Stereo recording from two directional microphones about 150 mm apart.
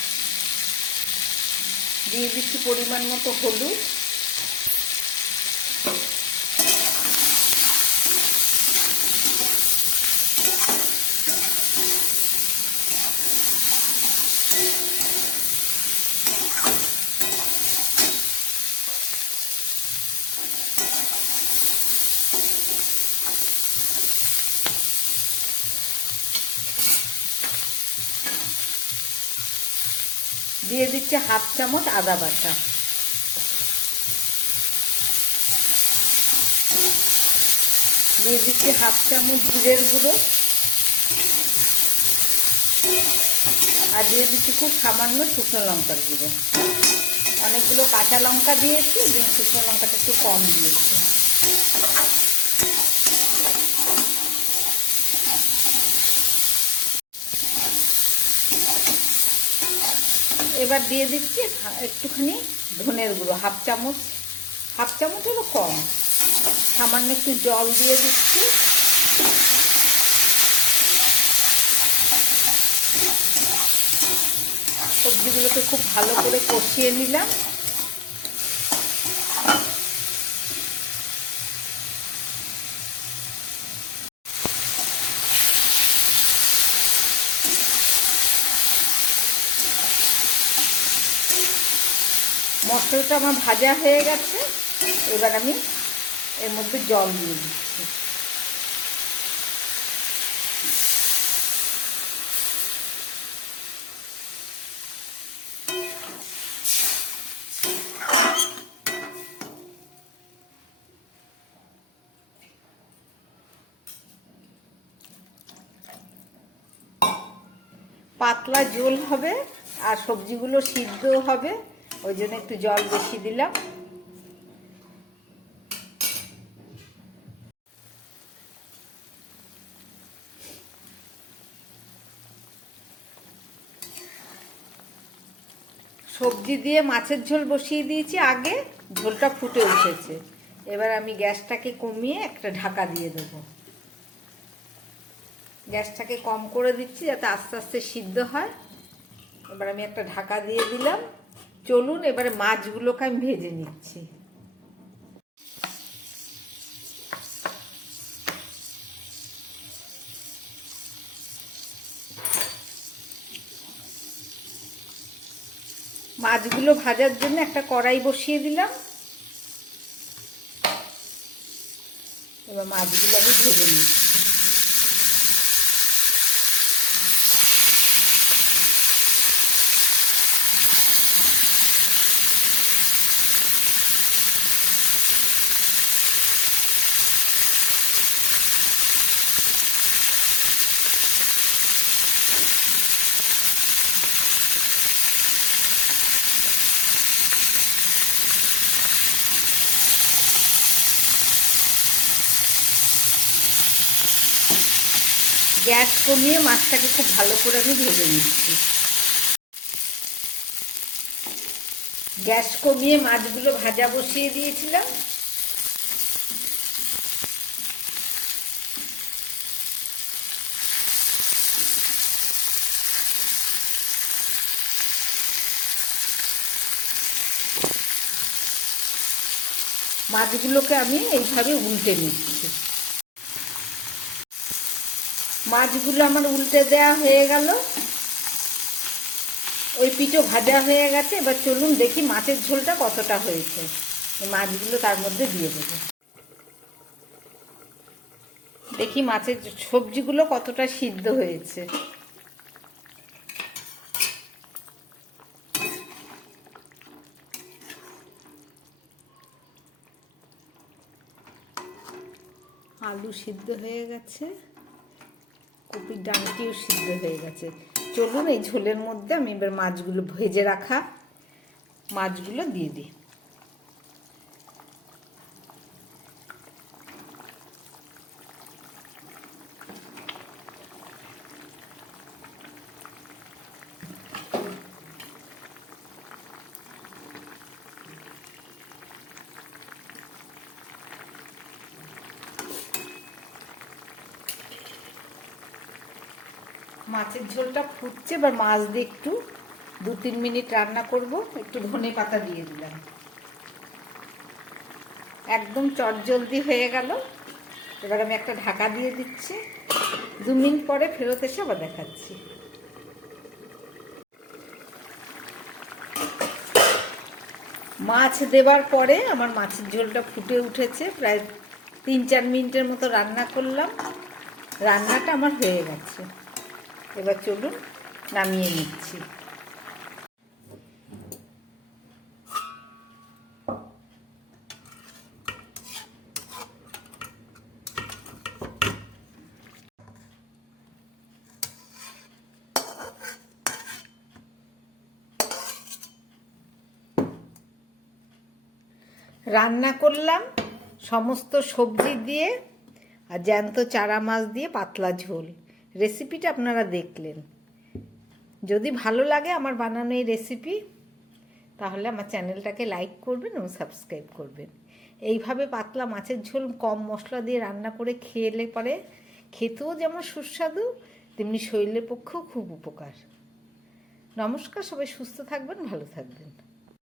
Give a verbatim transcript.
দিয়ে দিচ্ছি পরিমাণ মতো হলুদ, দিয়ে দিচ্ছে হাফ চামচ আদা বাটা, দিয়ে দিচ্ছে হাফ চামচ জিরের গুঁড়ো, আর দিয়ে দিচ্ছি খুব সামান্য শুকনো লঙ্কার গুঁড়ো। অনেকগুলো কাঁচা লঙ্কা দিয়েছি, শুকনো লঙ্কাটা একটু কম দিয়েছি। এবার দিয়ে দিচ্ছি একটুখানি ধনের গুঁড়ো, হাফ চামচ, হাফ চামচেরও কম, সামান্য একটু জল দিয়ে দিচ্ছি। সবজিগুলোকে খুব ভালো করে কষিয়ে নিলাম। মশলাটা আমার ভাজা হয়ে গেছে, এবার আমি এর মধ্যে জল দিয়ে দিচ্ছি। পাতলা ঝোল হবে আর সবজিগুলো সিদ্ধ হবে, ওই জন্য একটু জল বেশি দিলাম। সবজি দিয়ে মাছের ঝোল বসিয়ে দিয়েছি আগে, ঝোলটা ফুটে উঠেছে। এবার আমি গ্যাসটাকে কমিয়ে একটা ঢাকা দিয়ে দেবো। গ্যাসটাকে কম করে দিচ্ছি যাতে আস্তে আস্তে সিদ্ধ হয়। এবার আমি একটা ঢাকা দিয়ে দিলাম। চলুন এবারে মাছগুলোকে আমি ভেজে নিচ্ছি। মাছগুলো ভাজার জন্য একটা কড়াই বসিয়ে দিলাম। এবার মাছগুলো আমি ভেজে নিচ্ছি। গ্যাস কমিয়ে মাছটাকে খুব ভালো করে আমি ভেজে নিচ্ছি। গ্যাস কমিয়ে মাছগুলো ভাজা বসিয়ে দিয়েছিলাম। মাছগুলোকে আমি এইভাবে উল্টে নিচ্ছি। মাছগুলো আমার উল্টে দেওয়া হয়ে গেল, ওই পিঠো ভাজা হয়ে গেছে। এবার চলুন দেখি মাছের ঝোলটা কতটা হয়েছে। মাছগুলো তার মধ্যে দিয়ে দেবো। দেখি মাছের সবজিগুলো কতটা সিদ্ধ হয়েছে। আলু সিদ্ধ হয়ে গেছে, কপির ডাঁটিও সিদ্ধ হয়ে গেছে। চলুন এই ঝোলের মধ্যে আমি এবার মাছগুলো ভেজে রাখা মাছগুলো দিয়ে দিই। মাছের ঝোলটা ফুটছে, এবার মাছ দিয়ে একটু দু তিন মিনিট রান্না করব। একটু ধনে পাতা দিয়ে দিলাম। একদম চটজলদি হয়ে গেল। এবার আমি একটা ঢাকা দিয়ে দিচ্ছি। দু মিনিট পরে ফেরত এসে আবার দেখাচ্ছি। মাছ দেবার পরে আমার মাছের ঝোলটা ফুটে উঠেছে। প্রায় তিন চার মিনিটের মতো রান্না করলাম। রান্নাটা আমার হয়ে গেছে। এবার চলুন নামিয়ে নিচ্ছি। রান্না করলাম সমস্ত সবজি দিয়ে আর জ্যান্ত চারা মাছ দিয়ে পাতলা ঝোল। রেসিপিটা আপনারা দেখলেন। যদি ভালো লাগে আমার বানানো এই রেসিপি, তাহলে আমার চ্যানেলটাকে লাইক করবেন এবং সাবস্ক্রাইব করবেন। এইভাবে পাতলা মাছের ঝোল কম মশলা দিয়ে রান্না করে খেলে পরে খেতেও যেমন সুস্বাদু, তেমনি শরীরের পক্ষেও খুব উপকার। নমস্কার, সবাই সুস্থ থাকবেন, ভালো থাকবেন।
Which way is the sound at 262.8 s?
40° left (ahead or behind).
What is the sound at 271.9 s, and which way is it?
Speech, 5° left (ahead or behind).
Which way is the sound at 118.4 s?
15° left (ahead or behind).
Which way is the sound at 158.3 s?
90° left.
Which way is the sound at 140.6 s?
10° right (ahead or behind).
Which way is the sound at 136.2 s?
5° left (ahead or behind).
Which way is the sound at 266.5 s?
30° left (ahead or behind).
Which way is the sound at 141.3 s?
10° right (ahead or behind).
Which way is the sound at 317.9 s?
35° left (ahead or behind).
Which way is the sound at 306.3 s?
Centre (ahead or behind).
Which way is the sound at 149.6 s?
15° left (ahead or behind).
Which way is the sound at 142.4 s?
10° left (ahead or behind).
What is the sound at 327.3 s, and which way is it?
Speech, 10° left (ahead or behind).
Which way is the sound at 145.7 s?
20° left (ahead or behind).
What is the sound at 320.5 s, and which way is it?
A woman's voice, 45° left (ahead or behind).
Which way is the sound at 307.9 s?
20° left (ahead or behind).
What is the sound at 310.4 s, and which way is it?
Speech, 15° left (ahead or behind).